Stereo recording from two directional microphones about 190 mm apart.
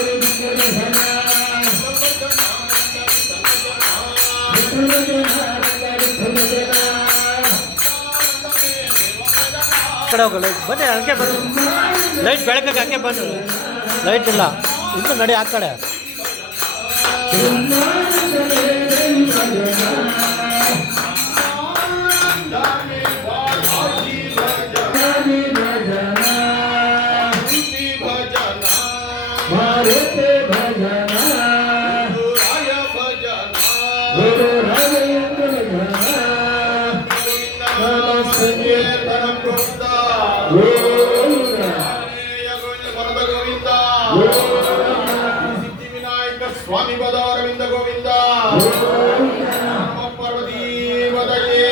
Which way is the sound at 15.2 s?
20° right (ahead or behind).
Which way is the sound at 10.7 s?
15° right (ahead or behind).